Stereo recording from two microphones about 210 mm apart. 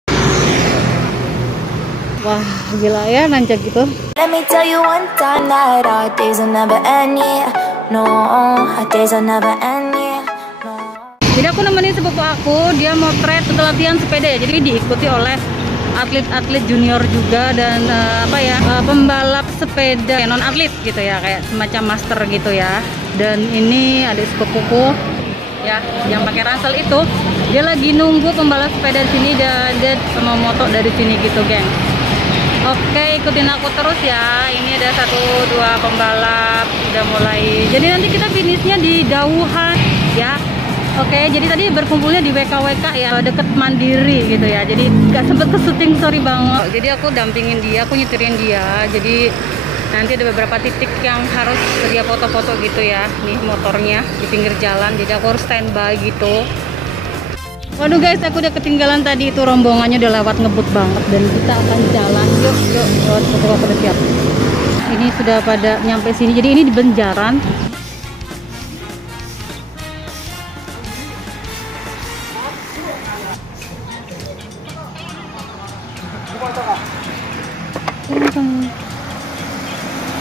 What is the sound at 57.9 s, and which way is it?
Speech, centre (ahead or behind).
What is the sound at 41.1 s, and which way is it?
Speech, 15° right (ahead or behind).